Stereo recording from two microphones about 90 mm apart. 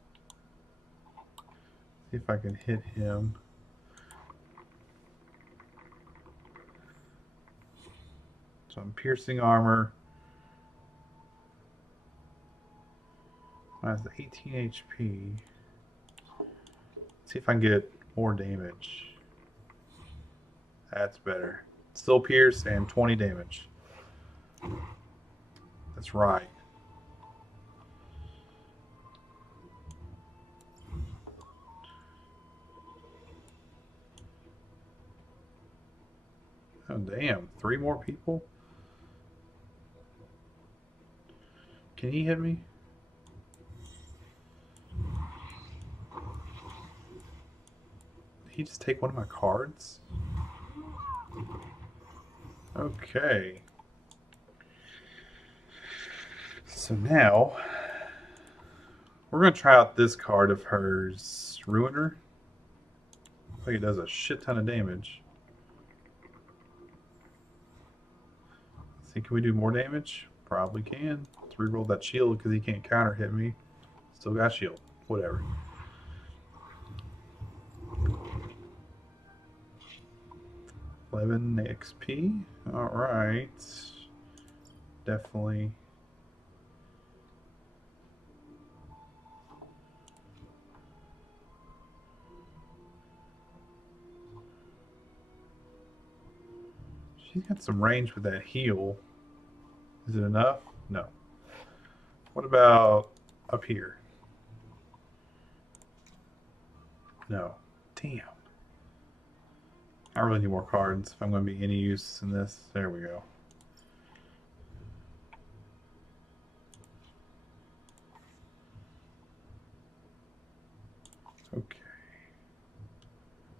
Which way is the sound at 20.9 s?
5° right (ahead or behind).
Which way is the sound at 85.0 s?
5° right (ahead or behind).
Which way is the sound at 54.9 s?
5° right (ahead or behind).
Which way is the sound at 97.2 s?
5° right (ahead or behind).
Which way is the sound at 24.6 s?
40° right (ahead or behind).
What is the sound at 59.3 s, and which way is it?
Speech, 5° right (ahead or behind).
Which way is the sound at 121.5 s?
5° right (ahead or behind).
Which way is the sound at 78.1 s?
40° right (ahead or behind).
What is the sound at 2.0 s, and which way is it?
Speech, 10° right (ahead or behind).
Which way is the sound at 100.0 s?
10° right (ahead or behind).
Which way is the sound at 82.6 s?
5° right (ahead or behind).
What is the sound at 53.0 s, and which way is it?
Speech, 5° right (ahead or behind).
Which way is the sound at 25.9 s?
5° right (ahead or behind).